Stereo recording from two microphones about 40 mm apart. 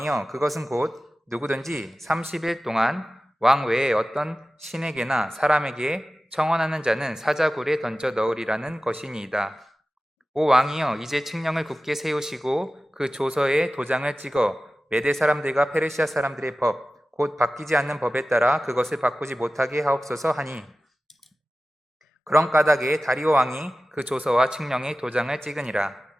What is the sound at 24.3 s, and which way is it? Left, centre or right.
Speech, centre.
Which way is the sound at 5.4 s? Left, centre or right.
Right.